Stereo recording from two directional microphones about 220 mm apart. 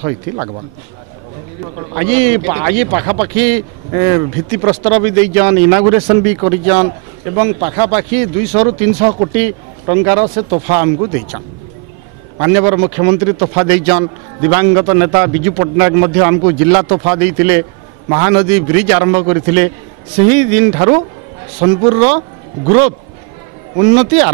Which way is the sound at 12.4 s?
20° right (ahead or behind).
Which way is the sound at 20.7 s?
25° right (ahead or behind).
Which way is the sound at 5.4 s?
15° right (ahead or behind).